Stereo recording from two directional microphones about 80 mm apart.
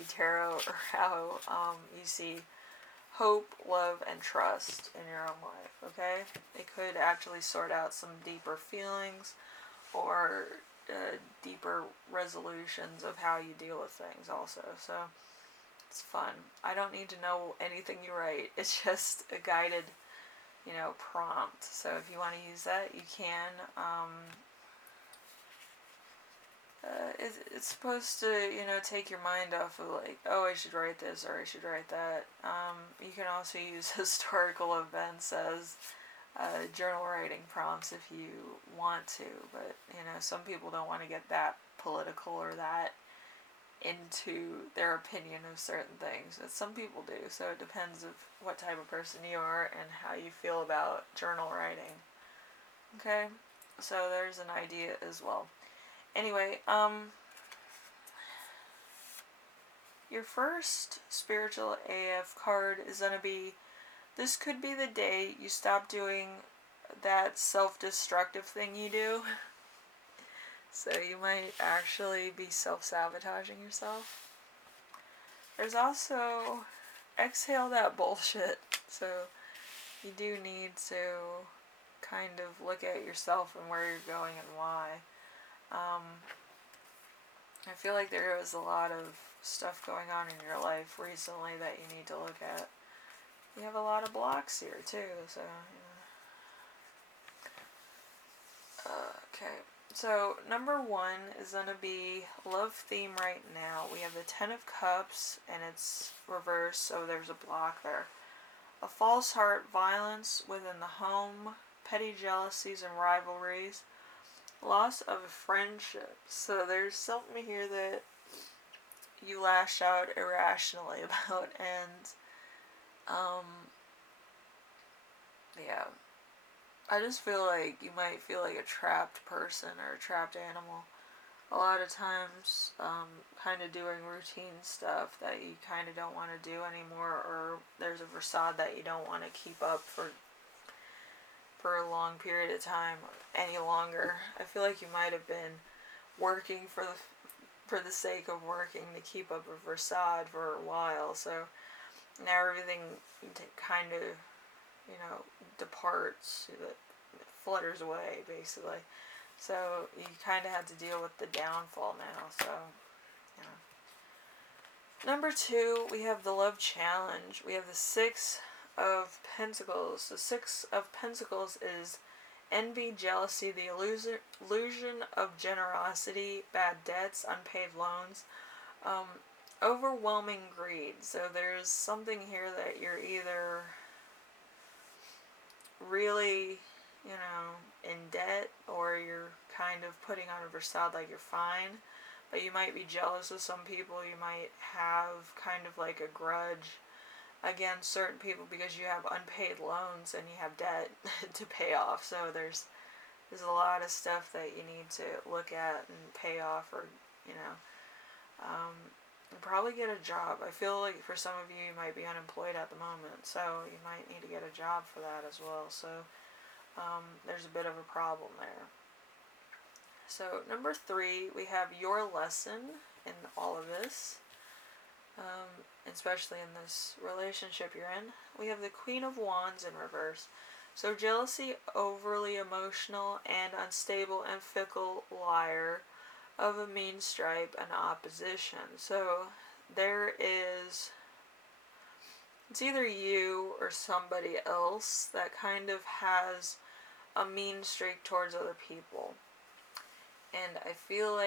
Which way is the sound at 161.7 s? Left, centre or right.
Left.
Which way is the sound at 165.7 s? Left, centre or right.
Centre.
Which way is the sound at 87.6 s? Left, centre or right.
Left.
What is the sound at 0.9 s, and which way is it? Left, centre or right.
Speech, left.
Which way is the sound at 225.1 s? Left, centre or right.
Left.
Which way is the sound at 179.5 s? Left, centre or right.
Left.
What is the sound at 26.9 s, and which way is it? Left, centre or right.
Speech, left.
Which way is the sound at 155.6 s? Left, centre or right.
Left.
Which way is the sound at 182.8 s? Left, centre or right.
Left.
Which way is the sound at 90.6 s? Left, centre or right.
Left.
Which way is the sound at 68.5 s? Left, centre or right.
Left.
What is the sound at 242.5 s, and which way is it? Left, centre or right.
Speech, left.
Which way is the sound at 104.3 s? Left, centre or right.
Left.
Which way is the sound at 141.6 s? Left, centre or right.
Left.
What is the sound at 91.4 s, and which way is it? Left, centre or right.
Rub, left.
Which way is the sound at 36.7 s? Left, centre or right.
Left.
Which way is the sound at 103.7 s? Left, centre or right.
Left.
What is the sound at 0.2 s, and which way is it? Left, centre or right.
Speech, left.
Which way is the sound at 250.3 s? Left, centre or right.
Left.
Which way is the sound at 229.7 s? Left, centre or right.
Left.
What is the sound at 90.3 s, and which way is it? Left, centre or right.
Speech, left.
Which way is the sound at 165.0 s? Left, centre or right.
Left.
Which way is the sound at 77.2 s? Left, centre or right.
Left.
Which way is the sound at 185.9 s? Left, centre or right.
Left.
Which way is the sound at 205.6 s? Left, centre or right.
Left.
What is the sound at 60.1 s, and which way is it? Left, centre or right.
Speech, left.